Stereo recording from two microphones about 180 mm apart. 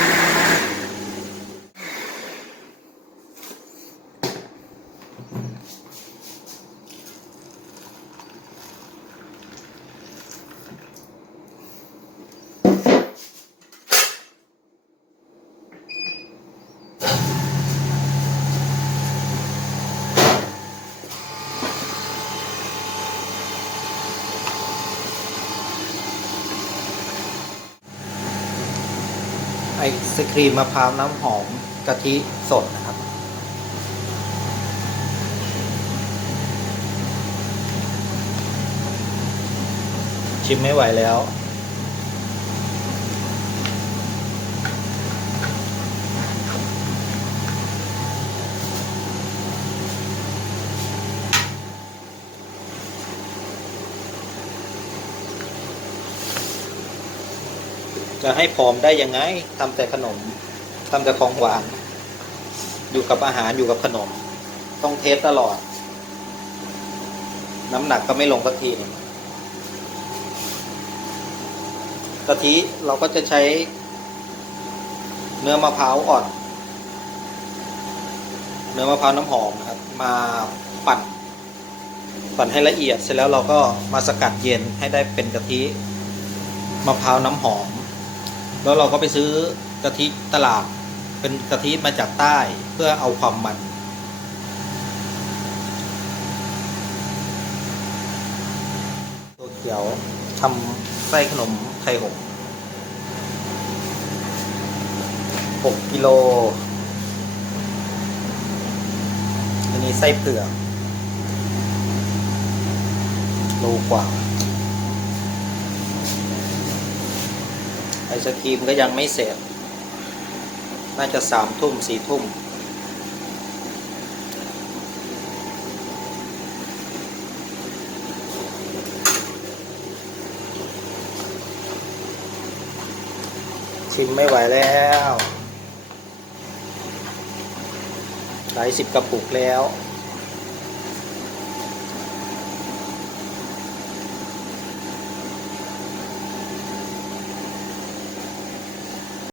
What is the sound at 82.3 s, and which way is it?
Speech, centre (ahead or behind).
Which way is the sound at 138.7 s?
5° right (ahead or behind).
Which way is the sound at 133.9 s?
15° right (ahead or behind).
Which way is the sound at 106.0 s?
Centre (ahead or behind).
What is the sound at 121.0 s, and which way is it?
Speech, centre (ahead or behind).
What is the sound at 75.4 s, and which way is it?
Speech, 5° right (ahead or behind).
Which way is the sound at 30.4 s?
10° right (ahead or behind).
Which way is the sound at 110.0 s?
10° right (ahead or behind).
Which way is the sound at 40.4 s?
5° left (ahead or behind).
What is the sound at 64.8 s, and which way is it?
Speech, centre (ahead or behind).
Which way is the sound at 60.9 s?
5° left (ahead or behind).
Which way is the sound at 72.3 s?
10° right (ahead or behind).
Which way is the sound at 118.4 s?
5° right (ahead or behind).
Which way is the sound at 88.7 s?
5° right (ahead or behind).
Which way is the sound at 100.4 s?
15° right (ahead or behind).